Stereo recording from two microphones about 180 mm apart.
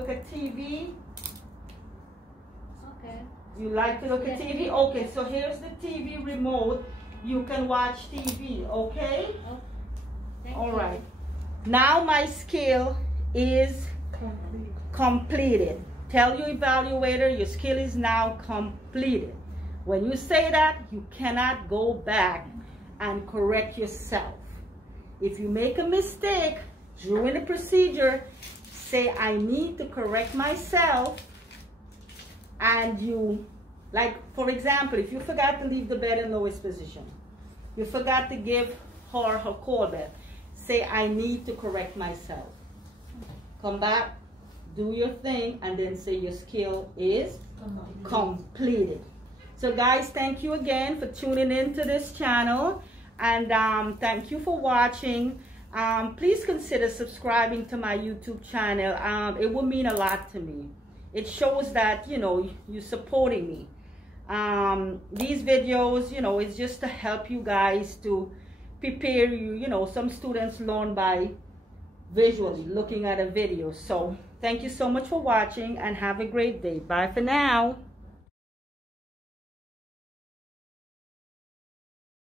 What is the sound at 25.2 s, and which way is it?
A woman's voice, 15° right (ahead or behind).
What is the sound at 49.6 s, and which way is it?
A woman's voice, 20° right (ahead or behind).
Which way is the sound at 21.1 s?
10° right (ahead or behind).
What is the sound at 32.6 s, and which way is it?
A woman's voice, 15° right (ahead or behind).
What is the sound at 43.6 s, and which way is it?
A woman's voice, 25° right (ahead or behind).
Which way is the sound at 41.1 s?
20° right (ahead or behind).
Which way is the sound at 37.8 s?
15° right (ahead or behind).